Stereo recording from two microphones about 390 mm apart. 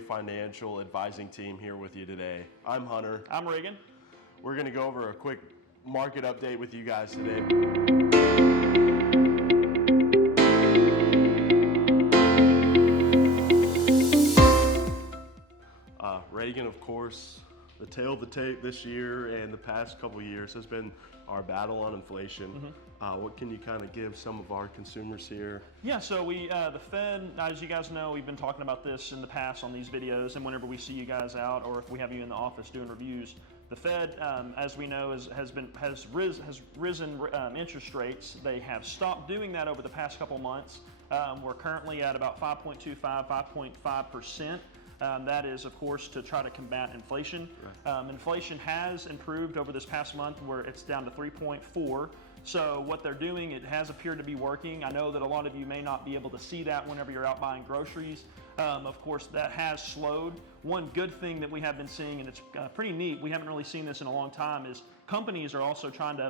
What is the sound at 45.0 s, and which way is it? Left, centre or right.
Speech, right.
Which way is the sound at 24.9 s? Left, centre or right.
Left.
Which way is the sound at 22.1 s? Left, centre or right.
Left.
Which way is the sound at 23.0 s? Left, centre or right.
Left.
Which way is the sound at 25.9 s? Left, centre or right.
Right.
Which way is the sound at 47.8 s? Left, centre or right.
Right.